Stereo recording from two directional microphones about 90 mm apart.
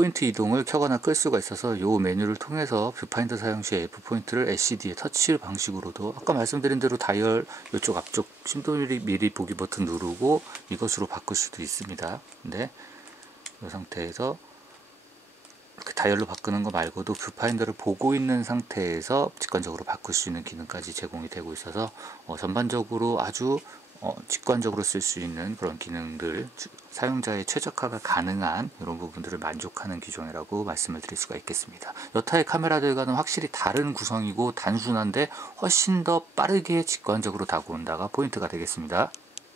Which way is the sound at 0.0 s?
35° right (ahead or behind).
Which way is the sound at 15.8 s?
35° right (ahead or behind).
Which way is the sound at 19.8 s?
35° right (ahead or behind).